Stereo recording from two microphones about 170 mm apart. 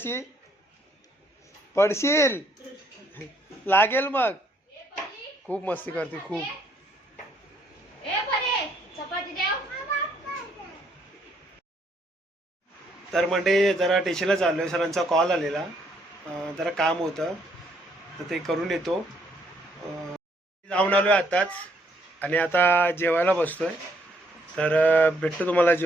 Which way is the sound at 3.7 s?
10° left (ahead or behind).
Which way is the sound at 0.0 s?
15° left (ahead or behind).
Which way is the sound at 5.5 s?
10° left (ahead or behind).